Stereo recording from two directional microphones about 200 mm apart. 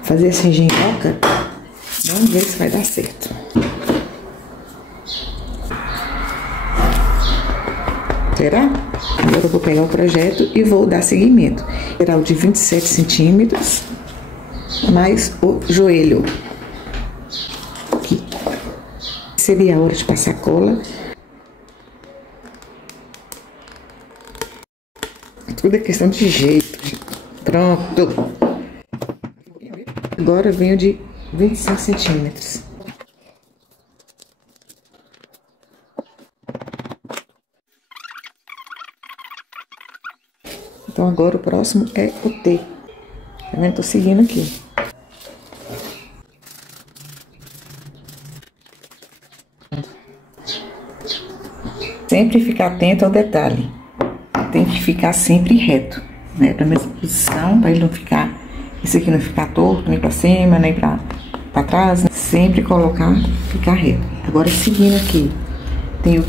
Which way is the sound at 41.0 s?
30° left (ahead or behind).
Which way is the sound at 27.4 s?
45° left (ahead or behind).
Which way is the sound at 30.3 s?
55° left (ahead or behind).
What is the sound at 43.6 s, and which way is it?
Speech, 40° left (ahead or behind).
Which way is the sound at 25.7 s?
45° left (ahead or behind).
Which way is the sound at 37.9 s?
5° left (ahead or behind).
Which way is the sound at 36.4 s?
Centre (ahead or behind).